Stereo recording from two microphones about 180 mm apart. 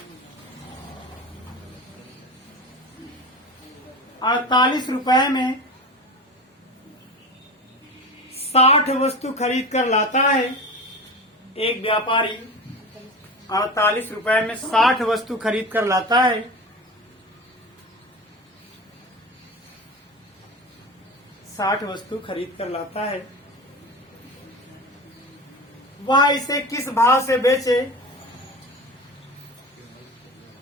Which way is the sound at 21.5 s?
20° left (ahead or behind).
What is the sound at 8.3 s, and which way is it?
Speech, 35° left (ahead or behind).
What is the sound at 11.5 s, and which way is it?
Speech, 30° left (ahead or behind).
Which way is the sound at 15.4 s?
5° right (ahead or behind).